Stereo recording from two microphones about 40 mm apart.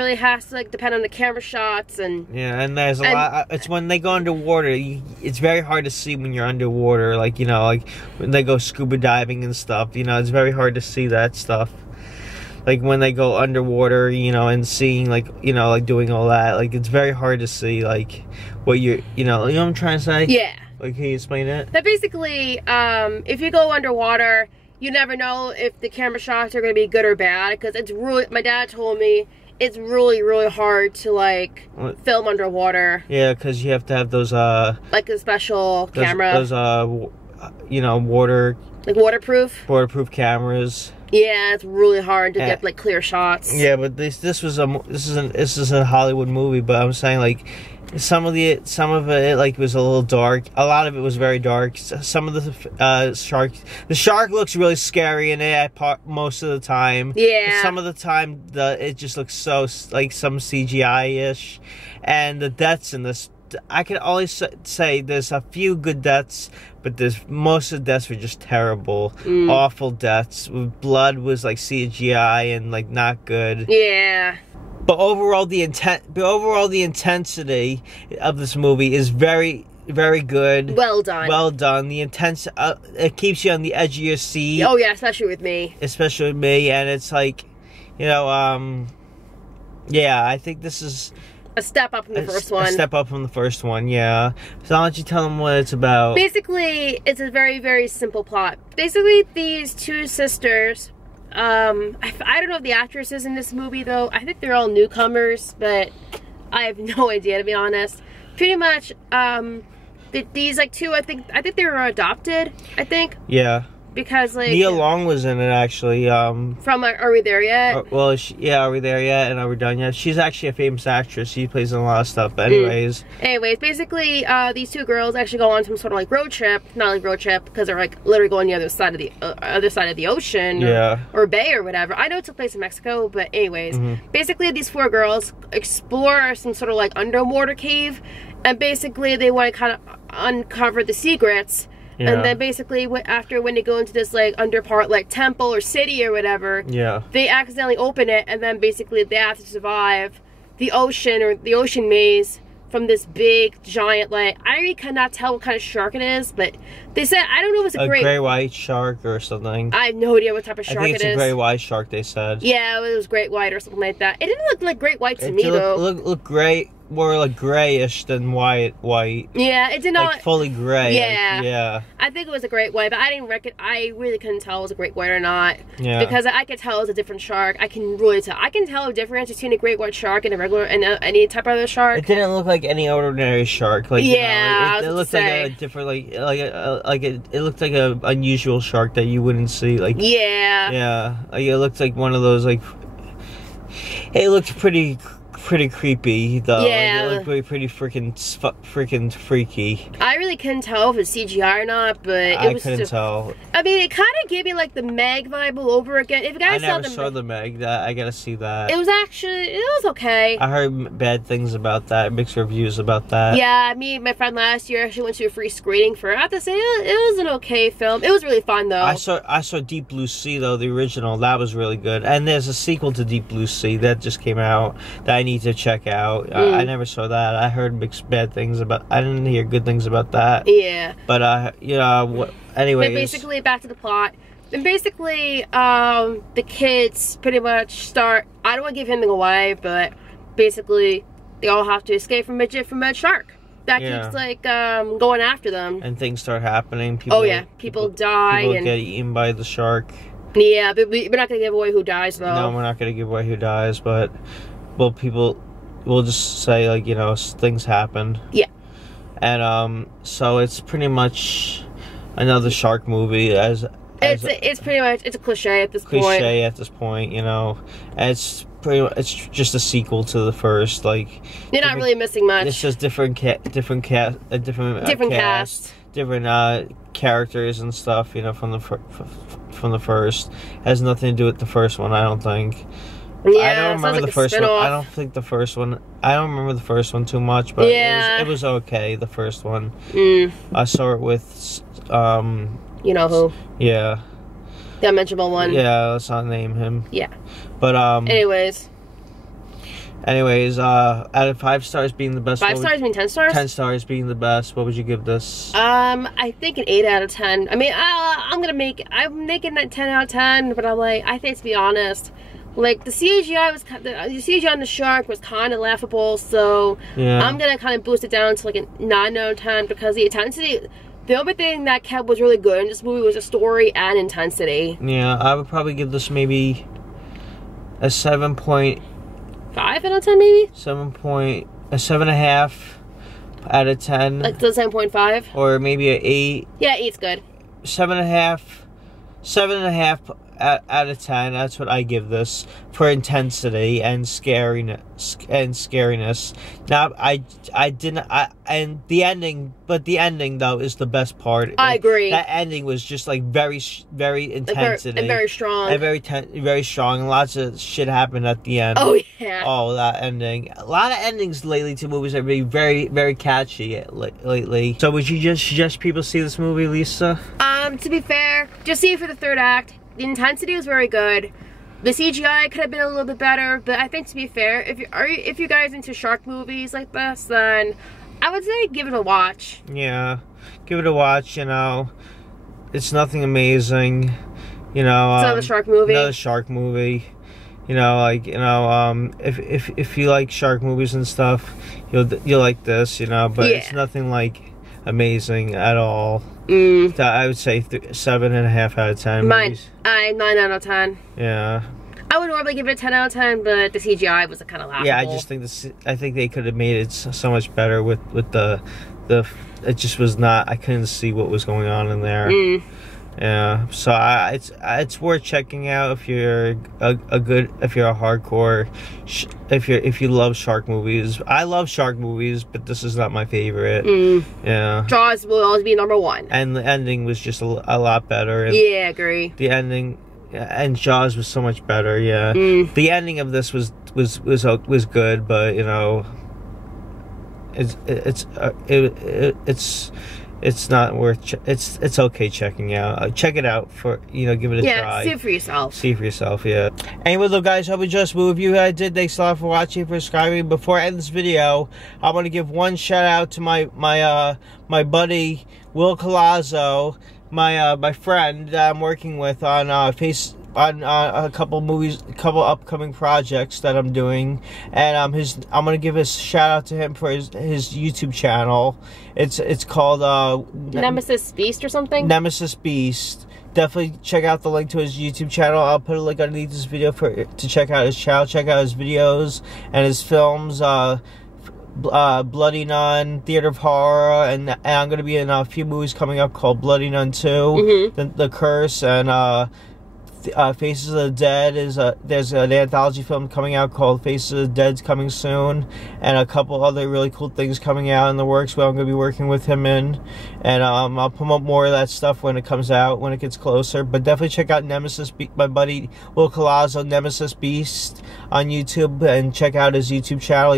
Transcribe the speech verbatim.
really has to like depend on the camera shots and yeah, and there's a and, lot. It's when they go underwater. You, it's very hard to see when you're underwater. Like you know, like when they go scuba diving and stuff. You know, it's very hard to see that stuff. Like when they go underwater, you know, and seeing like you know, like doing all that. Like it's very hard to see like what you're, you know, you know what I'm trying to say. Yeah. Like, can you explain that? That basically, um, if you go underwater, you never know if the camera shots are going to be good or bad because it's really. My dad told me. It's really, really hard to, like, film underwater. Yeah, because you have to have those, uh... Like a special those, camera. Those, uh, you know, water... Like waterproof? Waterproof cameras. Yeah, it's really hard to and, get, like, clear shots. Yeah, but this this was a... This is, an, this is a Hollywood movie, but I'm saying, like... Some of the... Some of it, like, was a little dark. A lot of it was very dark. Some of the, uh, shark... The shark looks really scary in it most of the time. Yeah. Some of the time, the it just looks so, like, some C G I-ish. And the deaths in this... I can always say there's a few good deaths, but there's most of the deaths were just terrible, mm. awful deaths. Blood was, like, C G I and, like, not good. Yeah. But overall, the intent, but overall, the intensity of this movie is very, very good. Well done. Well done. The intense, uh, it keeps you on the edge of your seat. Oh yeah, especially with me. Especially with me, and it's like, you know, um, yeah, I think this is a step up from the a, first one. A step up from the first one, yeah. So why don't you tell them what it's about? Basically, it's a very, very simple plot. Basically, these two sisters. Um, I, I don't know if the actresses in this movie though. I think they're all newcomers, but I have no idea to be honest. Pretty much, um, the, these like two, I think, I think they were adopted. I think. Yeah. Because like Nia Long was in it actually. Um, from uh, Are We There Yet? Uh, well, she, yeah, Are We There Yet? And Are We Done Yet? She's actually a famous actress. She plays in a lot of stuff. But anyways. Mm. Anyways, basically, uh, these two girls actually go on some sort of like road trip. Not like road trip because they're like literally going the other side of the uh, other side of the ocean. Yeah. Or, or bay or whatever. I know it took place in Mexico, but anyways, mm-hmm. basically these four girls explore some sort of like underwater cave, and basically they want to kind of uncover the secrets. Yeah. And then basically, after when they go into this like under part like temple or city or whatever, yeah, they accidentally open it, and then basically they have to survive the ocean or the ocean maze from this big giant like I really cannot tell what kind of shark it is, but they said I don't know if it's a, a great gray white shark or something. I have no idea what type of shark I think it's it is. It's a gray white shark. They said. Yeah, it was great white or something like that. It didn't look like great white to it me look, though. Look, look gray. More like grayish than white, white. Yeah, it did not like fully gray. Yeah, like, yeah. I think it was a great white, but I didn't reckon. I really couldn't tell it was a great white or not. Yeah. Because I could tell it was a different shark. I can really tell. I can tell the difference between a great white shark and a regular and a, any type of other shark. It didn't look like any ordinary shark. Like yeah, you know, like, it, it looked like a different, like like a, like a, it looked like a unusual shark that you wouldn't see. Like yeah, yeah. Like it looked like one of those like. It looked pretty. Pretty creepy though. Yeah. Like, it looked pretty, pretty freaking, freaking freaky. I really couldn't tell if it's C G I or not, but it I was. I couldn't just, tell. I mean, it kind of gave me like the Meg vibe all over again. If you guys I saw never the saw the Meg. That I gotta see that. It was actually, it was okay. I heard bad things about that, mixed reviews about that. Yeah, me and my friend last year actually went to a free screening for it. I have to say, it, it was an okay film. It was really fun though. I saw, I saw Deep Blue Sea though, the original. That was really good. And there's a sequel to Deep Blue Sea that just came out that I need to check out. Mm. I, I never saw that. I heard mixed bad things about. I didn't hear good things about that. Yeah. But uh, you know, what? Anyways. But basically, back to the plot. And basically, um, the kids pretty much start. I don't want to give anything away, but basically, they all have to escape from a from a shark that yeah. keeps like um going after them. And things start happening. People, oh yeah, people, people die people and get eaten by the shark. Yeah, but we, we're not gonna give away who dies though. No, we're not gonna give away who dies, but well, people. we'll just say, like, you know, things happened. Yeah. And um, so it's pretty much another shark movie. As, as it's a, it's pretty much it's a cliche at this cliche point. Cliche at this point, you know. And it's pretty much, it's just a sequel to the first. Like, you're not really missing much. It's just different ca different cast, a different different uh, cast, cast, different uh, characters and stuff. You know, from the fir from the first. It has nothing to do with the first one, I don't think. Yeah, I don't remember like the first one. I don't think the first one. I don't remember the first one too much, but yeah. it, was, it was okay. The first one. Mm. I saw it with, um. You know who? Yeah. The unmentionable one. Yeah, let's not name him. Yeah. But um. Anyways. Anyways, uh, out of five stars being the best. Five stars being ten stars. Ten stars being the best. What would you give this? Um, I think an eight out of ten. I mean, I, I'm gonna make. I'm making that ten out of ten, but I'm like, I think to be honest. Like, the C G I was, the C G I on the shark was kind of laughable, so yeah. I'm gonna kind of boost it down to like a nine out of ten because the intensity, the only thing that kept was really good in this movie was the story and intensity. Yeah, I would probably give this maybe a seven point five out of ten, maybe seven point a seven and a half out of ten. Like the seven point five, or maybe an eight. Yeah, eight's good. Seven and a half, seven and a half. Out of ten, that's what I give this for intensity and scariness and scariness. Now, I I didn't I and the ending, but the ending though is the best part. I like, agree. That ending was just like very very intensity and very, and very strong and very ten, very strong. And lots of shit happened at the end. Oh yeah. Oh, that ending. A lot of endings lately to movies are being very very catchy lately. So would you just suggest people see this movie, Lisa? Um, to be fair, just see it for the third act. The intensity was very good. The C G I could have been a little bit better, but I think to be fair, if you are if you guys into shark movies like this, then I would say give it a watch. Yeah, give it a watch. You know, it's nothing amazing. You know, it's um, another shark movie. Another shark movie. You know, like you know, um, if if if you like shark movies and stuff, you'll you'll like this. You know, but yeah. It's nothing like amazing at all. Mm. I would say th seven and a half out of ten. Mine, I nine out of ten. Yeah. I would normally give it a ten out of ten, but the C G I was kind of laughable. Yeah, I just think this. I think they could have made it so much better with with the the. It just was not. I couldn't see what was going on in there. Mm. Yeah, so I, it's it's worth checking out if you're a, a good if you're a hardcore sh if you're if you love shark movies. I love shark movies, but this is not my favorite. Mm. Yeah, Jaws will always be number one. And the ending was just a, a lot better. And yeah, I agree. The ending and Jaws was so much better. Yeah, mm. The ending of this was was was was good, but you know, it's it's uh, it, it it's. It's not worth. Ch it's it's okay checking out. Uh, check it out for you know. Give it a yeah, try. Yeah, see it for yourself. See it for yourself. Yeah. Anyway, though, guys, hope you enjoyed this movie. If you guys did, thanks a lot for watching, for subscribing. Before I end this video, I want to give one shout out to my my uh my buddy Will Colazzo, my uh my friend that I'm working with on uh face. on uh, a couple movies, a couple upcoming projects that I'm doing, and um, his I'm gonna give a shout out to him for his his YouTube channel. It's it's called uh, Nemesis Beast or something. Nemesis Beast. Definitely check out the link to his YouTube channel. I'll put a link underneath this video for to check out his channel. Check out his videos and his films. Uh, Uh, Bloody Nun, Theater of Horror, and, and I'm gonna be in a few movies coming up called Bloody Nun two, mm-hmm. the, the Curse, and uh. Uh, Faces of the Dead is a there's an anthology film coming out called Faces of the Dead's coming soon, and a couple other really cool things coming out in the works where I'm going to be working with him in, and um, I'll promote more of that stuff when it comes out, when it gets closer. But definitely check out Nemesis, Be my buddy Will Colazzo, Nemesis Beast on YouTube, and check out his YouTube channel.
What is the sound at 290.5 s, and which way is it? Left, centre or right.
Speech, centre.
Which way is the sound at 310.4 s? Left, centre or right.
Centre.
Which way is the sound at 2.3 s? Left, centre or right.
Centre.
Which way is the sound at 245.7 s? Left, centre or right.
Centre.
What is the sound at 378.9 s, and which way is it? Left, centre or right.
Speech, centre.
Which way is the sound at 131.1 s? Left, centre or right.
Centre.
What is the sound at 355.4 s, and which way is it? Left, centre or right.
Speech, centre.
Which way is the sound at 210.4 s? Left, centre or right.
Centre.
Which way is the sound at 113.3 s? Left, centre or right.
Centre.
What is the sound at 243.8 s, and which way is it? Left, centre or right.
Speech, centre.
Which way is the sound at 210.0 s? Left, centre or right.
Centre.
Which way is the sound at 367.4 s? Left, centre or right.
Left.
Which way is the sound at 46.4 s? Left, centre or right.
Centre.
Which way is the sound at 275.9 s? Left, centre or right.
Centre.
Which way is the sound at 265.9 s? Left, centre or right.
Centre.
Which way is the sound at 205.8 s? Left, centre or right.
Centre.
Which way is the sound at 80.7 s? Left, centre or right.
Centre.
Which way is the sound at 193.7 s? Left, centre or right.
Centre.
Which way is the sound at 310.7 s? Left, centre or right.
Centre.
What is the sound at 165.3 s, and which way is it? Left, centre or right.
Speech, centre.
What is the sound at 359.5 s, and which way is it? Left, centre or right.
Speech, centre.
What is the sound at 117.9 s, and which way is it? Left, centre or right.
Speech, centre.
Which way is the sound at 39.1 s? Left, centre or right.
Centre.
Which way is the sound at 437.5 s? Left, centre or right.
Centre.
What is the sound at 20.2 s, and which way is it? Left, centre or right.
Speech, centre.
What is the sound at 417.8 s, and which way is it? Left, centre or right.
Speech, centre.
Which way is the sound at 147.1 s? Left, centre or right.
Centre.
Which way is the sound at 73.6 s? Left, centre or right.
Centre.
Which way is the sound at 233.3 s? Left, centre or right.
Centre.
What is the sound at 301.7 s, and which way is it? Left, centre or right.
Speech, centre.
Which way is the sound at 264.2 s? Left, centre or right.
Centre.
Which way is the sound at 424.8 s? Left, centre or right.
Centre.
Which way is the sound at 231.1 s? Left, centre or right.
Centre.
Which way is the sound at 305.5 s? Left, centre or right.
Centre.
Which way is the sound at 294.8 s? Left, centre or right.
Centre.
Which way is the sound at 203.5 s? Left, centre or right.
Centre.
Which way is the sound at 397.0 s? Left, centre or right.
Centre.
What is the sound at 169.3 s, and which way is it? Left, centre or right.
A woman's voice, centre.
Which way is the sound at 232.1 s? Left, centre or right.
Centre.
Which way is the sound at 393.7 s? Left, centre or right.
Centre.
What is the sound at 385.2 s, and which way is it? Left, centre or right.
Speech, centre.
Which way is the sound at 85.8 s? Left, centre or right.
Centre.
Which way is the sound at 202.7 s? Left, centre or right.
Centre.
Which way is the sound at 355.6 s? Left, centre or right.
Centre.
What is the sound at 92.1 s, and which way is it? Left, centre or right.
Speech, centre.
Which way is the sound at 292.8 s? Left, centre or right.
Centre.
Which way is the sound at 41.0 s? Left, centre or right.
Centre.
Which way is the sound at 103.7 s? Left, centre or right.
Centre.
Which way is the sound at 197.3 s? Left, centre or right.
Centre.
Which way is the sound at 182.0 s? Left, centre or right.
Right.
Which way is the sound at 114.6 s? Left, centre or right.
Centre.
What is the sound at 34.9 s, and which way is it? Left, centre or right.
Speech, centre.